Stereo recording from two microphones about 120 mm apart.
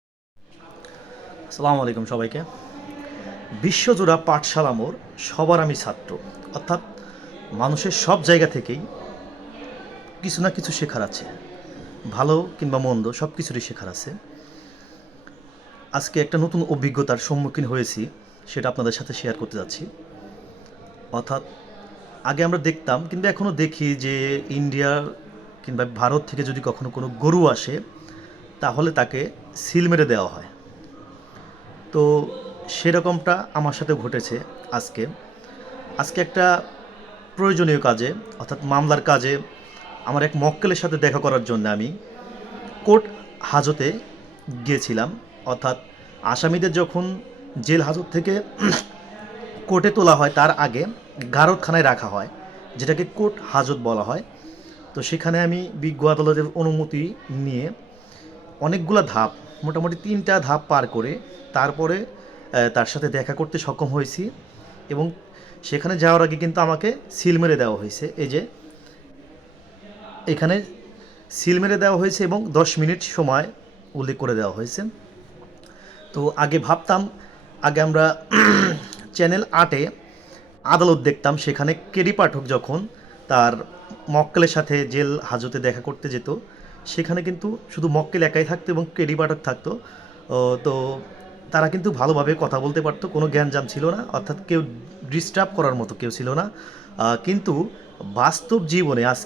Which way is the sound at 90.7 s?
5° right (ahead or behind).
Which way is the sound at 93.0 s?
5° right (ahead or behind).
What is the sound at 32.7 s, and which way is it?
Speech, 50° left (ahead or behind).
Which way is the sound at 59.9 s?
50° left (ahead or behind).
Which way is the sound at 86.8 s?
50° left (ahead or behind).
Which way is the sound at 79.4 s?
45° left (ahead or behind).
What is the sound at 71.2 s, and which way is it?
Speech, 50° left (ahead or behind).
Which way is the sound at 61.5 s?
50° left (ahead or behind).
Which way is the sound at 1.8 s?
50° left (ahead or behind).